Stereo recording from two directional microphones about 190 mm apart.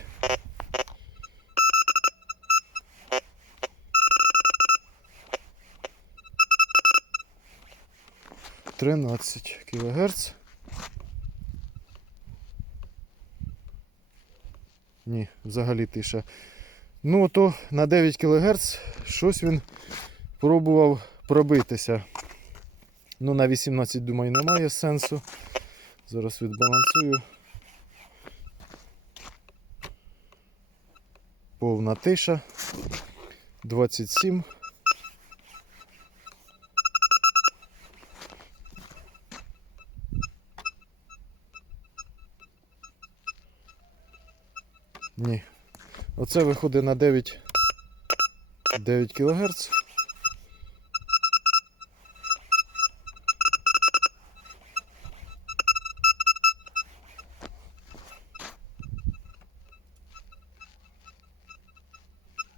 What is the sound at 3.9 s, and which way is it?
Telephone dialing, 35° right (ahead or behind).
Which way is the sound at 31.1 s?
15° right (ahead or behind).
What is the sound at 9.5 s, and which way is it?
Speech, 10° right (ahead or behind).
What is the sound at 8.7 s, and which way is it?
Speech, 15° right (ahead or behind).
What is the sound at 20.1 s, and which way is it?
Zipper, 20° right (ahead or behind).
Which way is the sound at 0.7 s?
30° right (ahead or behind).